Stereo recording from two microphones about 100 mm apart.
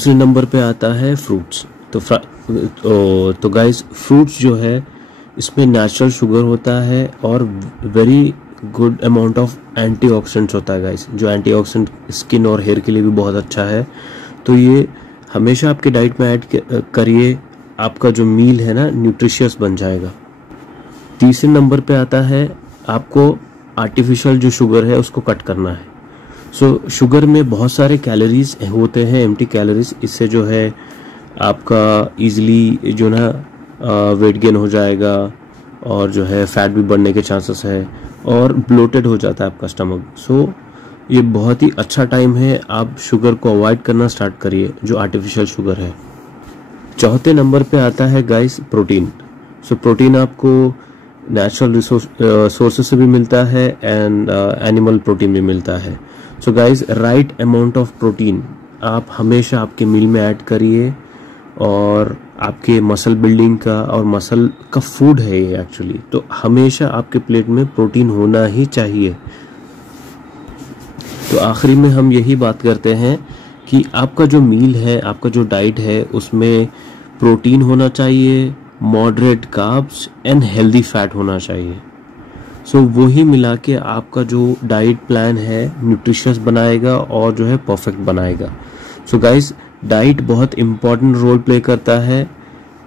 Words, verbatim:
दूसरे नंबर पे आता है फ्रूट्स। तो तो, तो गाइस फ्रूट्स जो है इसमें नेचुरल शुगर होता है और very good amount of antioxidants होता है गाइस, जो एंटीऑक्सीडेंट स्किन और हेयर के लिए भी बहुत अच्छा है। तो ये हमेशा आपके डाइट में ऐड करिए, आपका जो मील है ना न्यूट्रिशियस बन जाएगा। तीसरे नंबर पे आता है आपको आर्टिफिशियल जो शुगर है उसको कट करना है। सो so, शुगर में बहुत सारे कैलोरीज होते हैं, एम्प्टी कैलोरीज, इससे जो है आपका इजीली जो ना वेट गेन हो जाएगा और जो है फैट भी बढ़ने के चांसेस है और ब्लोटेड हो जाता है आपका स्टमक। सो so, ये बहुत ही अच्छा टाइम है, आप शुगर को अवॉइड करना स्टार्ट करिए जो आर्टिफिशियल शुगर है। चौथे नंबर पे आता है गाइस प्रोटीन। सो so, प्रोटीन आपको नेचुरल रिसोर्स सोर्सेस से भी मिलता है एंड एनिमल प्रोटीन भी मिलता है। So guys right amount of protein आप हमेशा आपके मील में ऐड करिए और आपके मसल बिल्डिंग का और मसल का फूड है ये एक्चुअली, तो हमेशा आपके प्लेट में प्रोटीन होना ही चाहिए। तो आखिरी में हम यही बात करते हैं कि आपका जो मील है, आपका जो डाइट है उसमें प्रोटीन होना चाहिए, moderate carbs and healthy fat होना चाहिए। सो so, वही मिला के आपका जो डाइट प्लान है न्यूट्रिशियस बनाएगा और जो है परफेक्ट बनाएगा। सो गाइस डाइट बहुत इम्पोर्टेंट रोल प्ले करता है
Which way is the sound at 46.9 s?
30° left (ahead or behind).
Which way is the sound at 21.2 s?
30° left (ahead or behind).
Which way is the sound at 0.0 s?
35° left (ahead or behind).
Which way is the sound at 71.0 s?
40° left (ahead or behind).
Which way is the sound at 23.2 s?
40° left (ahead or behind).